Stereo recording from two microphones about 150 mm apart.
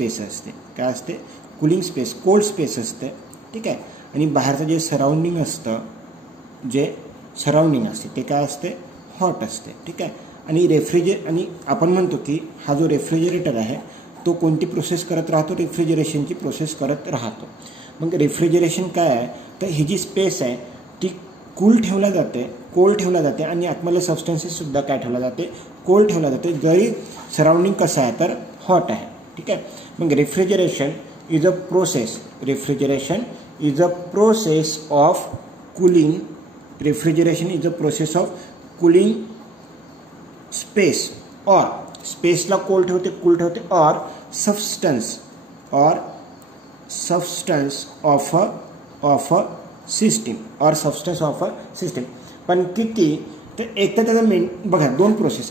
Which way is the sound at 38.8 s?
75° right (ahead or behind).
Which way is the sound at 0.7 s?
60° right (ahead or behind).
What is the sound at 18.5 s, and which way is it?
A man's voice, 40° right (ahead or behind).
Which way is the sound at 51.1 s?
20° right (ahead or behind).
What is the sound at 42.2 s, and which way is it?
A woman's voice, 35° right (ahead or behind).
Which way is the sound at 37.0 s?
75° right (ahead or behind).